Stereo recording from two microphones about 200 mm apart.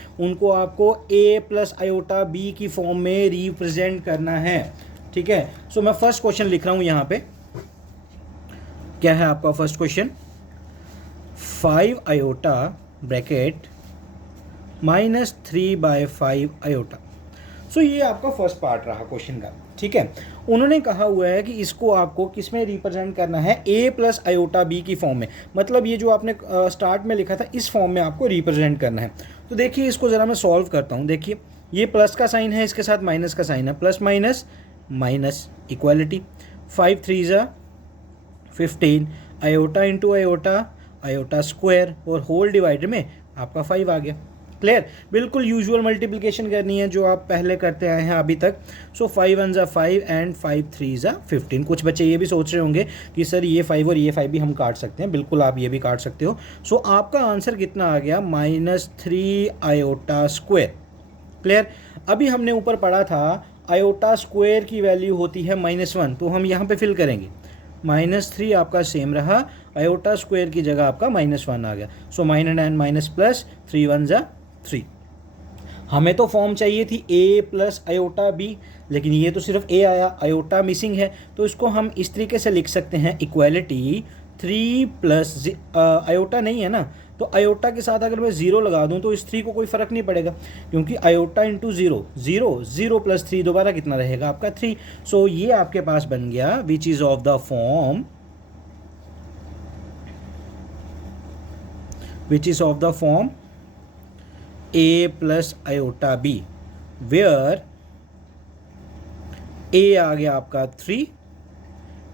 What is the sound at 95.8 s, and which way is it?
Speech, 55° right (ahead or behind).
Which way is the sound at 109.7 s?
50° right (ahead or behind).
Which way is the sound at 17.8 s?
40° right (ahead or behind).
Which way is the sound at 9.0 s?
55° right (ahead or behind).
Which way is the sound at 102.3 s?
50° right (ahead or behind).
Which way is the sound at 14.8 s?
50° right (ahead or behind).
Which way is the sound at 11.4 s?
50° right (ahead or behind).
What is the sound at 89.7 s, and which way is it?
Speech, 35° right (ahead or behind).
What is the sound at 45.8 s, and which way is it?
A man's voice, 35° right (ahead or behind).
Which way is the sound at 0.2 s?
35° right (ahead or behind).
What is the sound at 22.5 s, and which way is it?
A man's voice, 30° right (ahead or behind).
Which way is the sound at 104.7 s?
50° right (ahead or behind).